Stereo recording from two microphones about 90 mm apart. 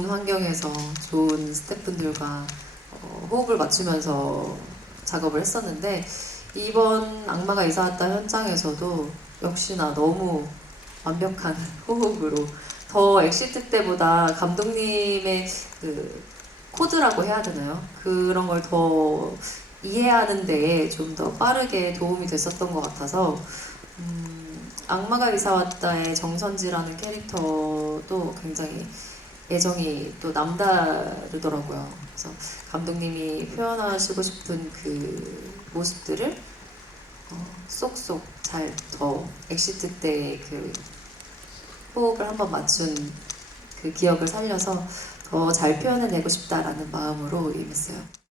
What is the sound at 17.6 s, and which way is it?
Speech, 30° right (ahead or behind).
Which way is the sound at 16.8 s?
30° right (ahead or behind).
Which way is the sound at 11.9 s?
40° left (ahead or behind).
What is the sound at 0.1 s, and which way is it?
Speech, 30° right (ahead or behind).